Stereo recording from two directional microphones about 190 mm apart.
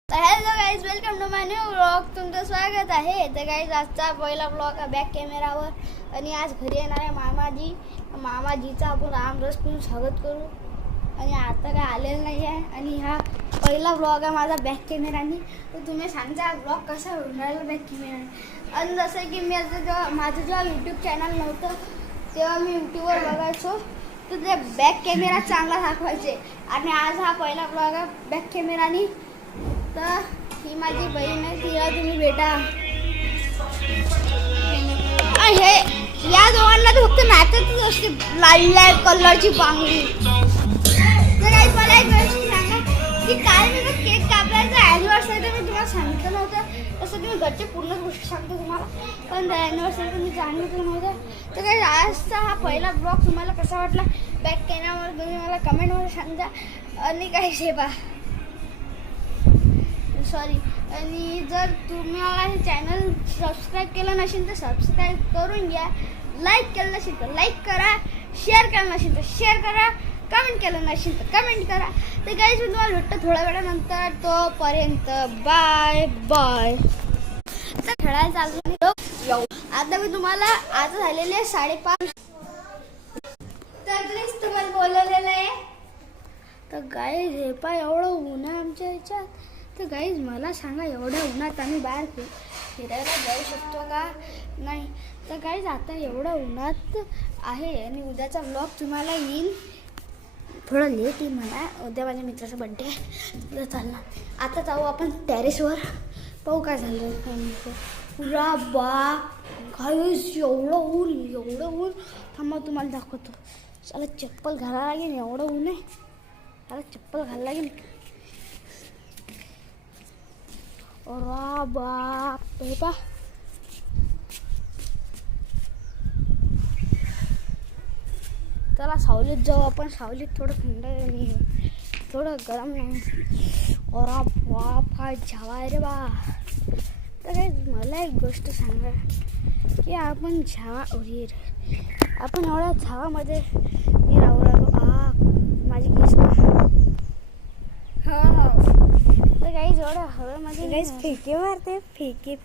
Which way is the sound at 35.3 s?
5° left (ahead or behind).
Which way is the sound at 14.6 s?
5° left (ahead or behind).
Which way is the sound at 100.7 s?
Centre (ahead or behind).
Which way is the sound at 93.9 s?
Centre (ahead or behind).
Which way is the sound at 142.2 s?
10° right (ahead or behind).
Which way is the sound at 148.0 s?
50° left (ahead or behind).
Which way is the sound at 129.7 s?
5° left (ahead or behind).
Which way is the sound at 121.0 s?
15° left (ahead or behind).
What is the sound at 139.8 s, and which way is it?
Speech, 10° left (ahead or behind).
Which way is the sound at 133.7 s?
15° left (ahead or behind).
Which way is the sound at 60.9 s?
15° left (ahead or behind).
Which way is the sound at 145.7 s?
Centre (ahead or behind).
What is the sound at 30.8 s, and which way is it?
A child's voice, 55° left (ahead or behind).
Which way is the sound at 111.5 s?
5° right (ahead or behind).